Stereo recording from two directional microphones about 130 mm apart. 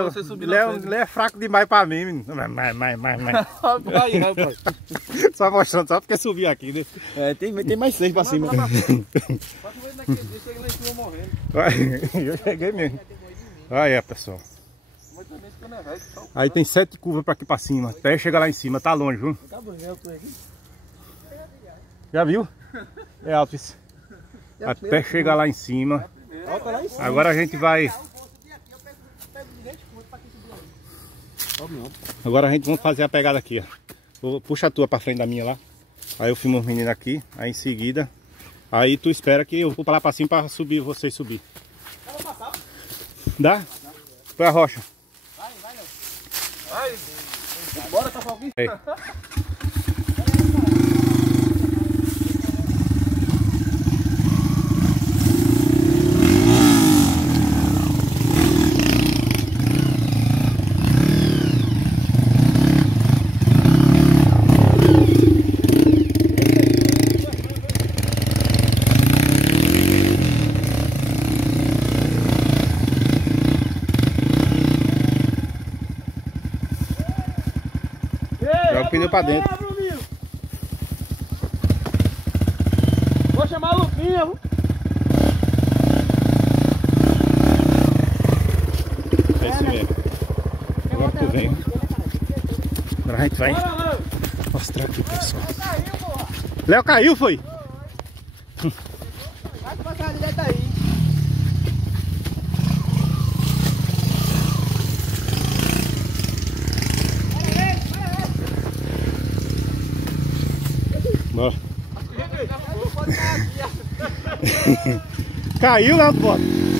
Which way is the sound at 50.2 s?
Centre (ahead or behind).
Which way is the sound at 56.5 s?
45° left (ahead or behind).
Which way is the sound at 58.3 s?
25° left (ahead or behind).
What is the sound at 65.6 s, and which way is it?
Vehicle, 90° left.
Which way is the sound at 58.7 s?
75° left (ahead or behind).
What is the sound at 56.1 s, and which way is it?
Vehicle, 30° left (ahead or behind).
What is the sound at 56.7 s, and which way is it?
Vehicle, 20° left (ahead or behind).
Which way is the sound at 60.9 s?
Centre (ahead or behind).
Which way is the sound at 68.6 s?
70° left (ahead or behind).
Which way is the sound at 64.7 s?
20° left (ahead or behind).